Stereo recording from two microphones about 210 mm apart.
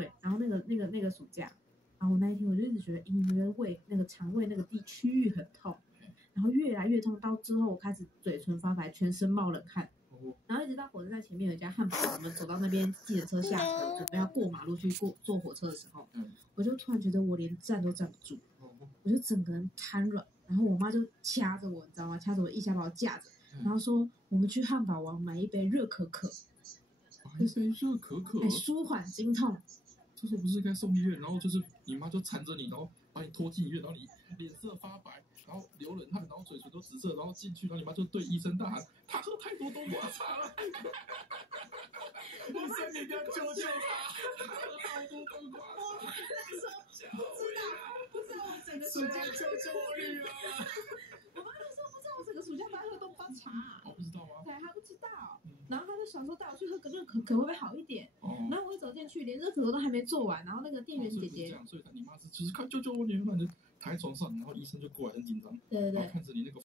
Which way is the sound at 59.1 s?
35° right (ahead or behind).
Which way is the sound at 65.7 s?
35° right (ahead or behind).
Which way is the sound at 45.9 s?
25° right (ahead or behind).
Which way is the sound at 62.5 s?
35° right (ahead or behind).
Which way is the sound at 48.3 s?
25° right (ahead or behind).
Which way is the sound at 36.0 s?
25° right (ahead or behind).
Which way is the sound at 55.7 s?
30° right (ahead or behind).